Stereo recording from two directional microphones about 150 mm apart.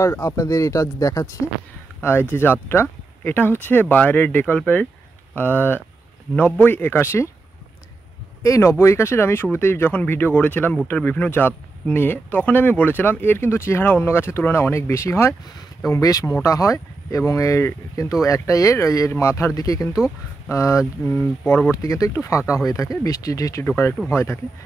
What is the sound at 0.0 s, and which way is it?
Speech, 20° left (ahead or behind).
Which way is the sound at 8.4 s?
20° left (ahead or behind).